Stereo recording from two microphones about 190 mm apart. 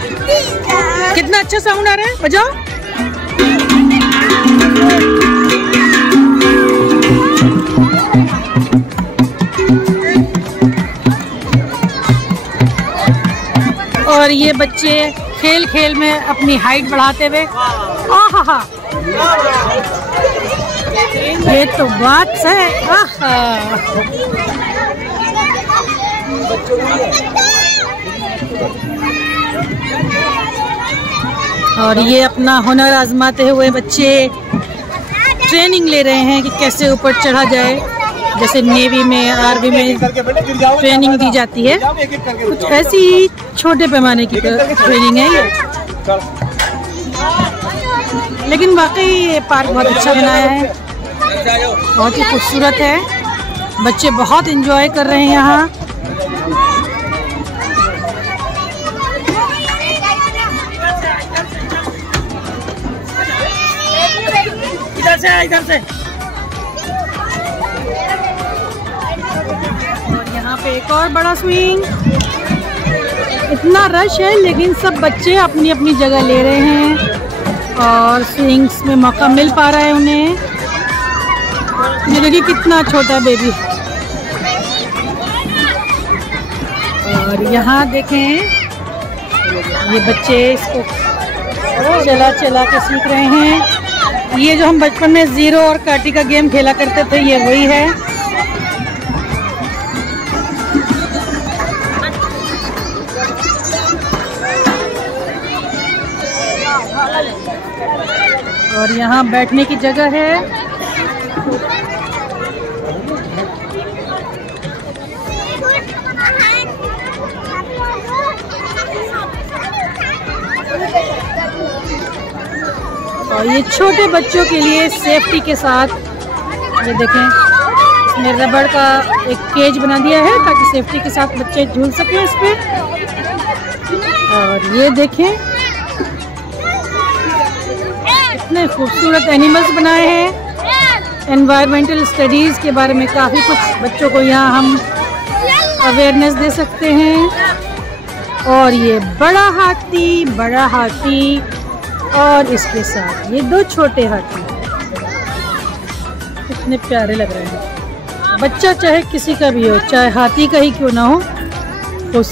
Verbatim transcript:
कितना अच्छा साउंड आ रहा है, बजाओ। और ये बच्चे खेल खेल में अपनी हाइट बढ़ाते हुए, आहा ये तो बात है। आहा और ये अपना हुनर आजमाते हुए बच्चे ट्रेनिंग ले रहे हैं कि कैसे ऊपर चढ़ा जाए। जैसे नेवी में, आर्मी में ट्रेनिंग दी जाती है, कुछ ऐसी छोटे पैमाने की ट्रेनिंग है ये। लेकिन वाकई ये पार्क बहुत अच्छा बनाया है, बहुत ही खूबसूरत है। बच्चे बहुत एंजॉय कर रहे हैं यहाँ। इधर से इधर से और यहाँ पे एक और बड़ा स्विंग। इतना रश है लेकिन सब बच्चे अपनी अपनी जगह ले रहे हैं और स्विंग्स में मौका मिल पा रहा है उन्हें। ये देखिए कितना छोटा बेबी। और यहाँ देखें ये बच्चे इसको चला चला के सीख रहे हैं। ये जो हम बचपन में जीरो और काटी का गेम खेला करते थे, ये वही है। और यहाँ बैठने की जगह है। और ये छोटे बच्चों के लिए सेफ्टी के साथ, ये देखें इसमें रबड़ का एक केज बना दिया है ताकि सेफ्टी के साथ बच्चे झूल सकें इस पे। और ये देखें इतने खूबसूरत एनिमल्स बनाए हैं। एनवायरमेंटल स्टडीज़ के बारे में काफ़ी कुछ बच्चों को यहाँ हम अवेयरनेस दे सकते हैं। और ये बड़ा हाथी, बड़ा हाथी और इसके साथ ये दो छोटे हाथी, कितने प्यारे लग रहे हैं। बच्चा चाहे किसी का भी हो, चाहे हाथी का ही क्यों ना हो,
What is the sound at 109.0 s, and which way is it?
Speech, 5° right (ahead or behind).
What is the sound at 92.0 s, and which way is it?
Speech, 10° left (ahead or behind).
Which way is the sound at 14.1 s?
Centre (ahead or behind).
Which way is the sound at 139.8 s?
Centre (ahead or behind).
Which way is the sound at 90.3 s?
Centre (ahead or behind).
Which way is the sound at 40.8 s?
Centre (ahead or behind).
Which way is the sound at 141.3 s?
Centre (ahead or behind).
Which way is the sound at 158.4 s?
Centre (ahead or behind).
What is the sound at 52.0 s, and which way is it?
A man's voice, 5° left (ahead or behind).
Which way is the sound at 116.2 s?
30° left (ahead or behind).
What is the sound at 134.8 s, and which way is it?
Speech, 15° right (ahead or behind).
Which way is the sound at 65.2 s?
60° left (ahead or behind).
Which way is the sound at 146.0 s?
Centre (ahead or behind).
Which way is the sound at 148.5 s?
Centre (ahead or behind).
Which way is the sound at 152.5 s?
60° right (ahead or behind).